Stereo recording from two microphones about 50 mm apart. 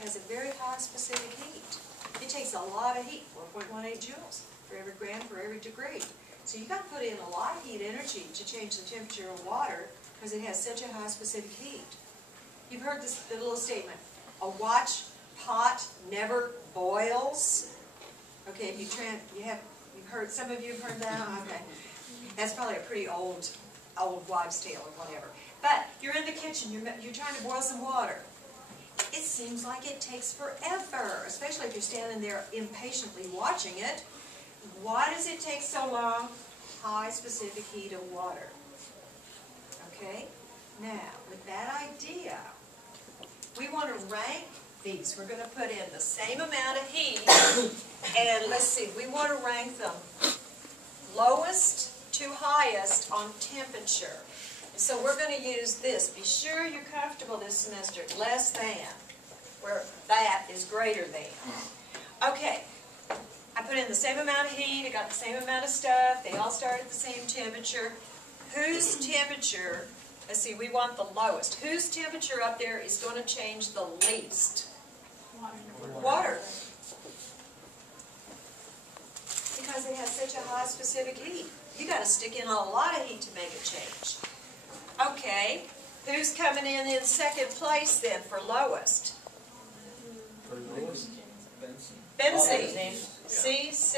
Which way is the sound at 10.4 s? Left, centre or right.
Centre.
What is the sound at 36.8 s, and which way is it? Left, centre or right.
A woman's voice, centre.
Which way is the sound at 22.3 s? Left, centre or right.
Centre.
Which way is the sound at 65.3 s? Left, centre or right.
Centre.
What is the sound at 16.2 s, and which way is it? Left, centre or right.
A woman's voice, centre.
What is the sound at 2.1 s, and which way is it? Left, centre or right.
A woman's voice, centre.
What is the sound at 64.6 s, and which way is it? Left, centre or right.
A woman's voice, centre.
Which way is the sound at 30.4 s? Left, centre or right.
Centre.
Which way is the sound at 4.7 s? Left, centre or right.
Centre.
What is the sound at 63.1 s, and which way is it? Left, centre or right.
Stir, centre.